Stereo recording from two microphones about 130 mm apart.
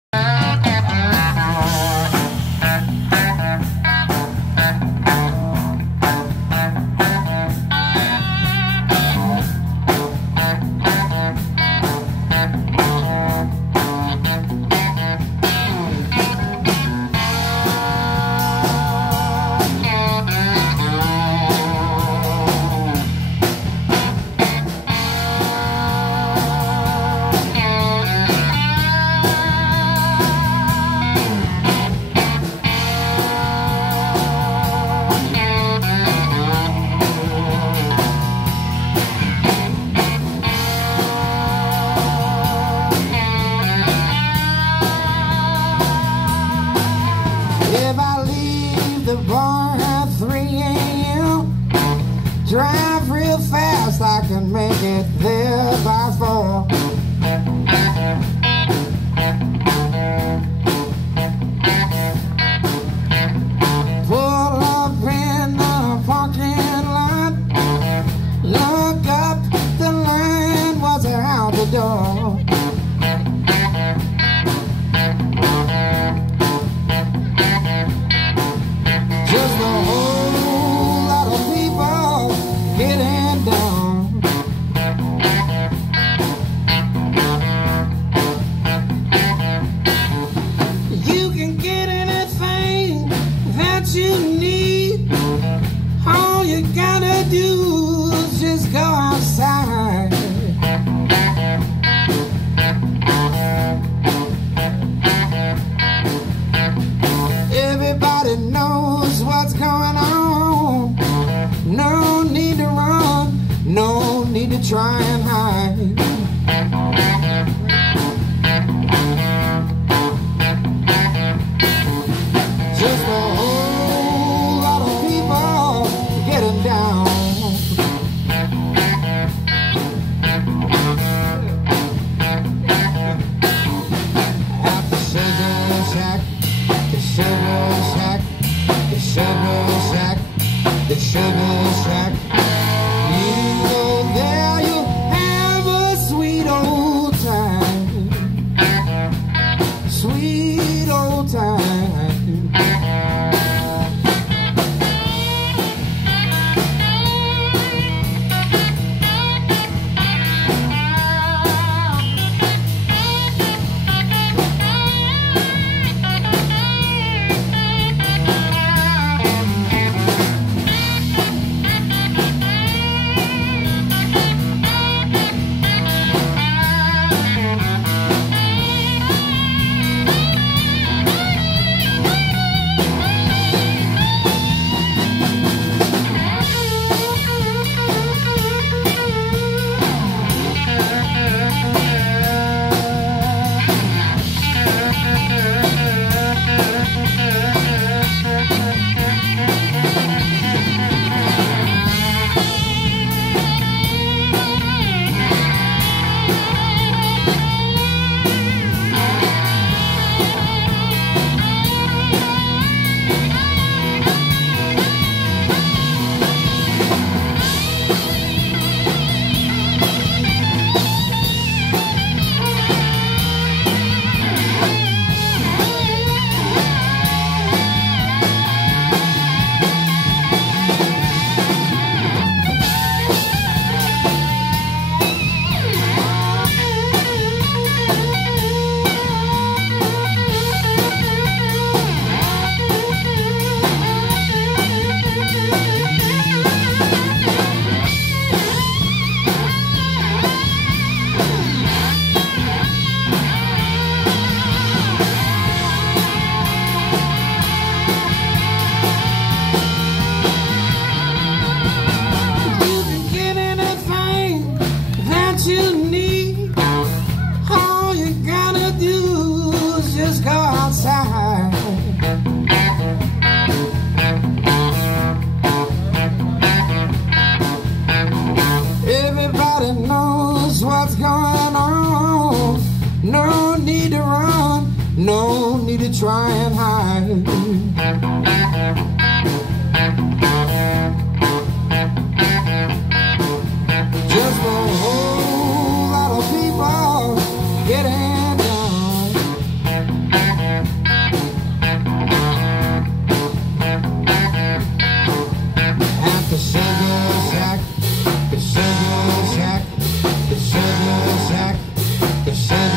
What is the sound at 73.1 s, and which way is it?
Music, 50° right (ahead or behind).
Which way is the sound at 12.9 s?
40° right (ahead or behind).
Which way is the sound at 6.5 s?
35° right (ahead or behind).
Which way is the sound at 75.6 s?
50° right (ahead or behind).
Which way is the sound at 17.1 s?
45° right (ahead or behind).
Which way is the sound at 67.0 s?
50° right (ahead or behind).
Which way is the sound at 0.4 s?
10° right (ahead or behind).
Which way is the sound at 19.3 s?
45° right (ahead or behind).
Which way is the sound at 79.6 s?
50° right (ahead or behind).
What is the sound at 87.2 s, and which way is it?
Music, 50° right (ahead or behind).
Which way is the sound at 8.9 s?
40° right (ahead or behind).